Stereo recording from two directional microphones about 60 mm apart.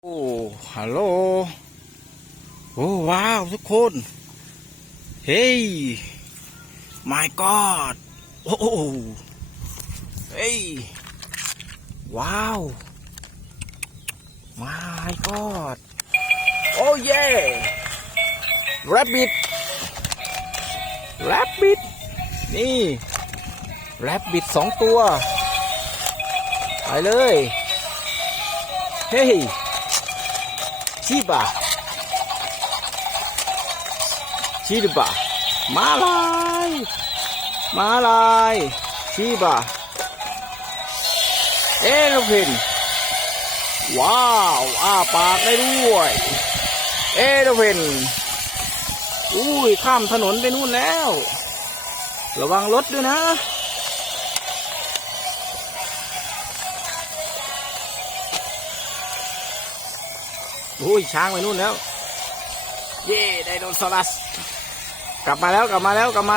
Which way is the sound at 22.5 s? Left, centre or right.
Centre.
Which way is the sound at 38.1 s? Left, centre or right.
Centre.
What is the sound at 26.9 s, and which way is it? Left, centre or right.
Speech, left.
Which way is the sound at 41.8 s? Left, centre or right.
Left.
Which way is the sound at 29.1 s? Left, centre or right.
Left.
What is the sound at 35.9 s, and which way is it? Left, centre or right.
Speech, centre.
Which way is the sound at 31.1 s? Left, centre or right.
Left.